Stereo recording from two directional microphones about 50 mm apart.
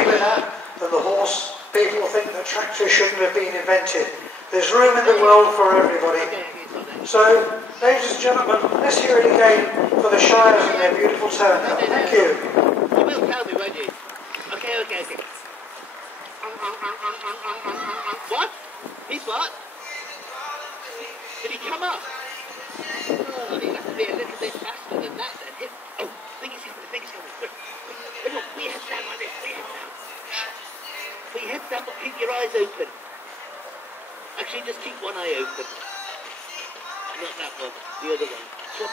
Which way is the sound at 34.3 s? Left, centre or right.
Right.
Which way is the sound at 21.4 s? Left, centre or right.
Right.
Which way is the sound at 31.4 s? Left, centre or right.
Right.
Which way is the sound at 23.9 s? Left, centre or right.
Right.